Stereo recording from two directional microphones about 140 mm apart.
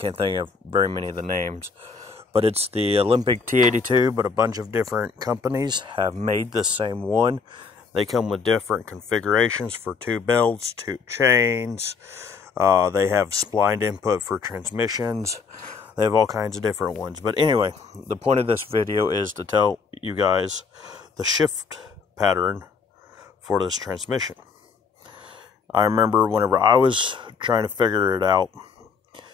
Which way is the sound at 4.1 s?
20° right (ahead or behind).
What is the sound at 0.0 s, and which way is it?
Speech, 40° right (ahead or behind).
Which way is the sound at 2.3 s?
45° right (ahead or behind).